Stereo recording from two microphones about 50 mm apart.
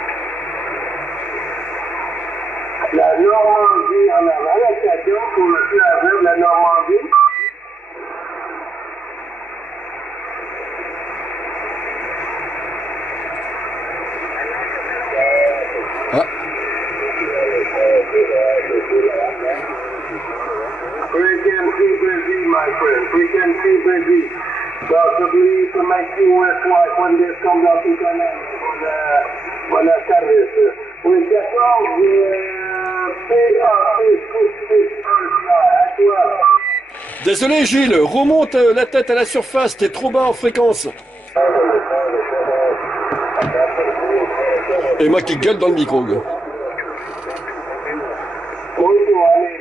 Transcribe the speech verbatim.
La Normandie en avant, la station pour le clavier de la Normandie. Ah. Frequency busy, my friend. Frequency busy. Possibly connecting with what when this comes up to when I service. We get all the P R P six as well. Désolé Gilles, remonte la tête à la surface, t'es trop bas en fréquence. Et moi qui gueule dans le micro.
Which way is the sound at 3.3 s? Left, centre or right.
Centre.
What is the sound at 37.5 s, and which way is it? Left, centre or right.
Speech, centre.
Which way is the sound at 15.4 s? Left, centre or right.
Left.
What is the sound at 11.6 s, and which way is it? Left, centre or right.
Radio, left.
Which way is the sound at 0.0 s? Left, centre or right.
Left.